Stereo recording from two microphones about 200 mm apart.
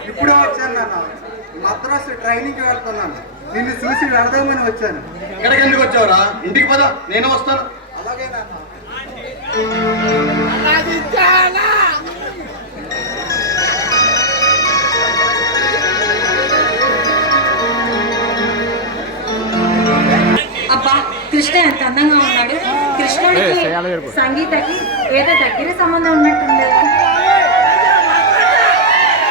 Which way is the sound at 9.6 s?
15° left (ahead or behind).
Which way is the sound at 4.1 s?
50° left (ahead or behind).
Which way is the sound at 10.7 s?
55° right (ahead or behind).